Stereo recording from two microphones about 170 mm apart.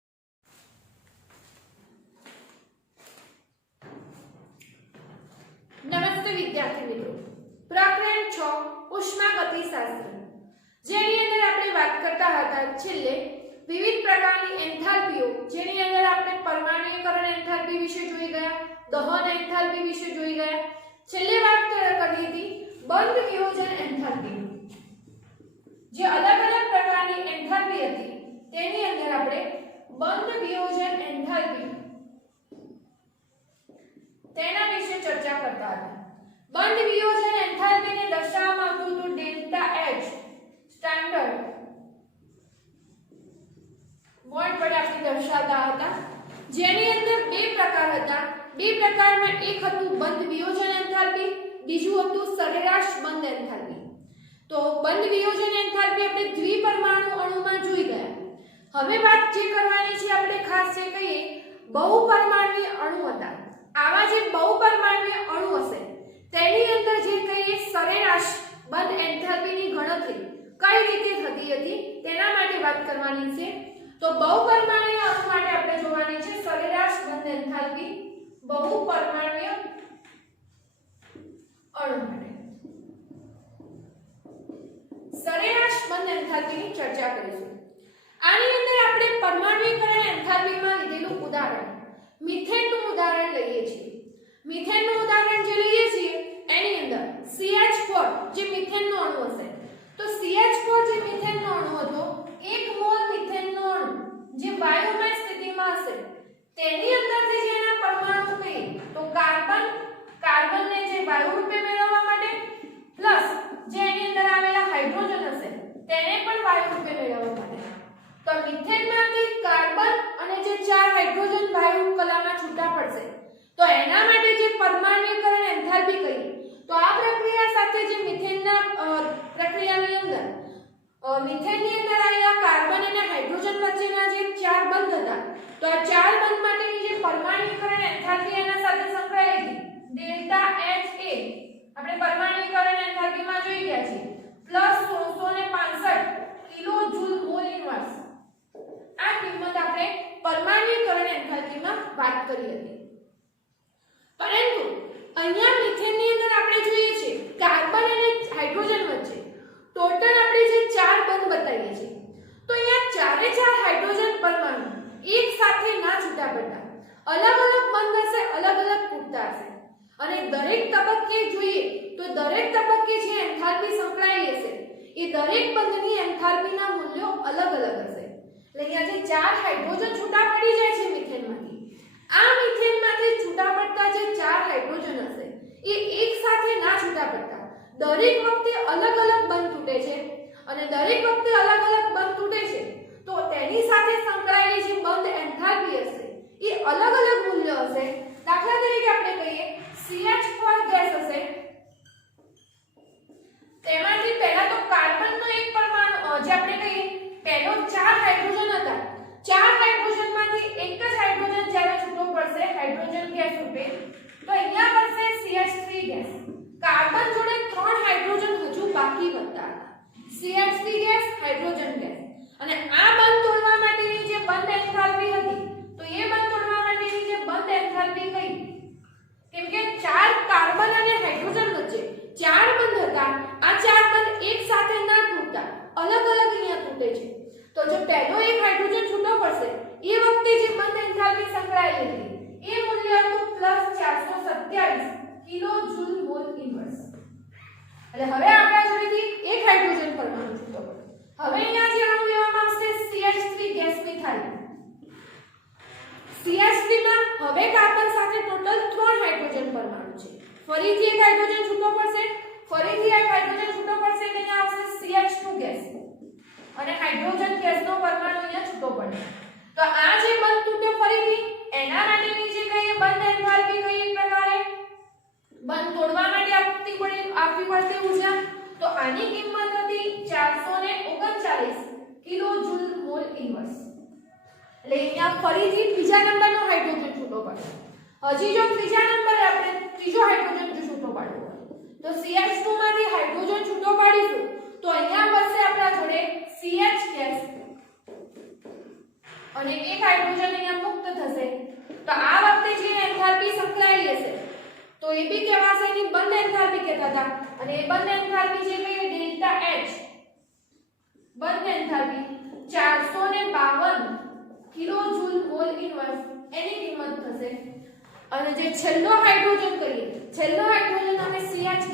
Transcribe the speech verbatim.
નમસ્તે વિદ્યાર્થી મિત્રો, પ્રકરણ છ ઉષ્માગતિશાસ્ત્ર, જેની અંદર આપણે વાત કરતા હતા છેલ્લે વિવિધ પ્રકારની એન્થાલ્પીઓ, જેની અંદર આપણે પરમાણુકરણ એન્થાલ્પી વિશે જોઈ ગયા, દહન એન્થાલ્પી વિશે જોઈ ગયા. છેલ્લે વાત કરી હતી બંધ વિયોજન એન્થાલ્પી, જે અલગ અલગ પ્રકારની એન્થાલ્પી હતી તેની અંદર આપણે બંધ વિયોજન એન્થાલ્પી તેના વિશે ચર્ચા કરતા હતા. બંધ વિયોજન એન્થાલ્પીને દર્શાવવામાં આવતું હતું ડેલ્ટા એચ સ્ટાન્ડર્ડ બોન્ડ વડે આપણે દર્શાવતા હતા, જેની અંદર બે પ્રકાર હતા. બે પ્રકારમાં એક હતું બંધ વિયોજન એન્થાલ્પી, બીજું હતું સરેરાશ બંધ એન્થાલ્પી. તો બંધ વિયોજન એન્થાલ્પી આપણે દ્વિપરમાણુ અણુમાં જોઈ ગયા. હવે વાત જે કરવાની છે આપણે ખાસ જે કહીએ બહુપરમાણુય અણુ હતા. આવા જે બહુપરમાણુય અણુ હશે તેની અંદર જે કહીએ સરેરાશ બંધ એન્થાલ્પીની ગણતરી કઈ રીતે થતી હતી તેના માટે વાત કરવાની છે. તો બહુપરમાણુય અણુ માટે આપણે જોવાની છે સરેરાશ બંધ એન્થાલ્પી બહુપરમાણુય અણુ માટે સરેરાશ બંધ એન્થાલ્પીની ચર્ચા કરીશું. આની અંદર આપણે પરમાણુકરણ એન્થાલ્પીમાં લીધેલું ઉદાહરણ મિથેનનું ઉદાહરણ લઈએ છીએ. મિથેનનું ઉદાહરણ જે લઈએ છીએ એની અંદર સી એચ ફોર જે મિથેનનો અણુ હશે, તો સી એચ ફોર જે મિથેનનો અણુ હતો, એક મોલ મિથેનનો અણુ જે વાયુમય સ્થિતિમાં હશે તેની અંદરથી જેના પરમાણુ કહીએ તો કાર્બન, કાર્બનને જે વાયુ રૂપે મેળવવા માટે પ્લસ જે એની અંદર આવેલા હાઇડ્રોજન હશે તેને પણ વાયુ રૂપે મેળવવા માટે. તો મિથેનમાંથી કાર્બન અને જે ચાર હાઇડ્રોજન વાયુ કલામાં છૂટા પડશે, તો એના માટે જે પરમાણુકરણ એન્થાલ્પી કહીએ તો આ પ્રક્રિયા સાથે જે મિથેનના પ્રક્રિયાની અંદર મિથેનની અંદર આવેલા કાર્બન અને હાઇડ્રોજન વચ્ચેના જે ચાર બંધ હતા, તો આ ચાર બંધ માટેની જે પરમાણુકરણ એન્થાલ્પી એના સાથે સંકળાયેલી ડેલ્ટા એચ એ આપણે પરમાણુકરણ એન્થાલ્પીમાં જોઈ ગયા છે પ્લસ સોળસો પાંસઠ કિલો જૂલ મોલ ઇનવર્સ. આ કિંમત આપણે પરમાણુકરણ એન્થાલ્પીમાં વાત કરી હતી. પરંતુ અહીંયા મિથેનની અંદર આપણે જોઈએ છે કાર્બન અને હાઇડ્રોજન વચ્ચે ટોટલ આપણે જે ચાર બંધ બતાવીએ છીએ તો અહીંયા ચારે ચાર હાઇડ્રોજન પરમાણુ એક સાથે ના છૂટા પડતા, અલગ અલગ બંધ હશે, અલગ અલગ તૂટતા હશે અને દરેક તબક્કે જોઈએ તો દરેક તબક્કે જે એન્થાલ્પી સંકળાયેલી હશે એ દરેક બંધની એન્થાલ્પીના મૂલ્યો અલગ અલગ હશે. એટલે અહીંયા જે ચાર હાઇડ્રોજન છૂટા પડી જાય છે મિથેનમાંથી, આ મિથેનમાંથી છૂટા પડતા જે ચાર હાઇડ્રોજન હશે એ એક સાથે ના છૂટા પડતા, દરેક વખતે અલગ અલગ બંધ તૂટે છે અને દરેક વખતે અલગ અલગ બંધ તૂટે છે તો તેની સાથે સંકળાયેલી જે બંધ એન્થાલ્પી હશે એ અલગ અલગ મૂલ્ય હશે. દાખલા તરીકે આપણે કહીએ સી એચ ફોર ગેસ હશે, તેમાંથી પહેલા તો કાર્બનનો એક પરમાણુ જે આપણે કહીએ પહેલો ચાર હાઇડ્રોજન હતા, ચાર હાઇડ્રોજનમાંથી એક જ હાઇડ્રોજન જ્યારે છૂટો પડશે હાઇડ્રોજન ગેસ રૂપે તો અહીંયા બનશે C H three gas. Carbon જોડે ત્રણ હાઇડ્રોજન હજુ બાકી વધતા હતા, C H three gas, hydrogen gas અને આ બંધ તોડવા માટેની જે બંધ એન્થાલ્પી હતી તો એ બંધ તોડવા માટેની જે બંધ એન્થાલ્પી કઈ, કેમ કે ચાર કાર્બન અને હાઇડ્રોજન વચ્ચે ચાર બંધ હતા, આ ચાર બંધ એક સાથે ના તૂટતા, અલગ અલગ અહીંયા તૂટે છે તો જો પહેલો એક હાઇડ્રોજન છૂટો પડશે એ વખતે જે બંધ એન્થાલ્પી સંકળાયેલી હતી એ મૂલ્ય હતું પ્લસ ચારસો સત્યાવીસ કિલો જૂલ મોલ ઇન્વર્સ. એટલે હવે આપણા જોડેથી એક હાઇડ્રોજન પરમાણુ છૂટો પડ્યો. હવે અહીંયા જે અણુ લેવામાં આવશે C H three gas methyl. C H three માં હવે કાર્બન સાથે ટોટલ ત્રણ હાઇડ્રોજન પરમાણુ છે, ફરીથી એક હાઇડ્રોજન છૂટો પડશે, ફરીથી એક હાઇડ્રોજન છૂટો પડશે એટલે અહીંયા આવશે સી એચ ટુ ગેસ અને હાઇડ્રોજન ગેસનો પરમાણુ અહીંયા છૂટો પડશે. તો આ જે બંધ તૂટ્યો ફરીથી એના માટેની જે કઈ બંધ એન્થાલ્પી કઈ એક પ્રકારે બંધ તોડવા માટે આપવી પડે આપવી પડતી ઊર્જા તો આની કિંમત હતી ચારસો ઓગણચાલીસ કિલો જૂલ મોલ ઇન્વર્સ. એટલે અહીંયા ફરીથી બીજા નંબરનો હાઇડ્રોજન છૂટો પડે. હજી જો ત્રીજા નંબરે આપણે ત્રીજો હાઇડ્રોજન છૂટો પાડવો તો સી એચ ટુ માંથી હાઇડ્રોજન છૂટો પાડીશું તો અહીંયા બચશે આપણા જોડે સી એચ ગેસ અને એક હાઇડ્રોજન અહીંયા મુક્ત થશે. તો આ વખતે જે એન્થાલ્પી સંકળાયેલી હશે તો એ બી કહેવાશે એની બંધ એન્થાલ્પી કહેતા હતા અને એ બંધ એન્થાલ્પી જે કહીએ ડેલ્ટા એચ બંધ એન્થાલ્પી ચારસો બાવન કિલો જૂલ મોલ ઇન્વર્સ એની કિંમત થશે. અને જે છેલ્લો હાઇડ્રોજન કહીએ છેલ્લો હાઇડ્રોજન અમે સી એચ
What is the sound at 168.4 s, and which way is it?
A woman's voice, 20° right (ahead or behind).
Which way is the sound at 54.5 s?
25° right (ahead or behind).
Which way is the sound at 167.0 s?
20° right (ahead or behind).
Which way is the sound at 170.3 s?
20° right (ahead or behind).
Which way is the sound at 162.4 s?
20° right (ahead or behind).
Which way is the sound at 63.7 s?
20° right (ahead or behind).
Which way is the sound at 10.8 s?
20° right (ahead or behind).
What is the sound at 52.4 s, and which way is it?
A woman's voice, 25° right (ahead or behind).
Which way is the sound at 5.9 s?
25° right (ahead or behind).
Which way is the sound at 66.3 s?
15° right (ahead or behind).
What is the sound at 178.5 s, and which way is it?
A woman's voice, 20° right (ahead or behind).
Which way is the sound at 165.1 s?
20° right (ahead or behind).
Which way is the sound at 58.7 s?
25° right (ahead or behind).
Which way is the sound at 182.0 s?
20° right (ahead or behind).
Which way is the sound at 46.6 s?
30° right (ahead or behind).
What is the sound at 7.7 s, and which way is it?
A woman's voice, 20° right (ahead or behind).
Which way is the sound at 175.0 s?
25° right (ahead or behind).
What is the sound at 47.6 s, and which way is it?
A woman's voice, 25° right (ahead or behind).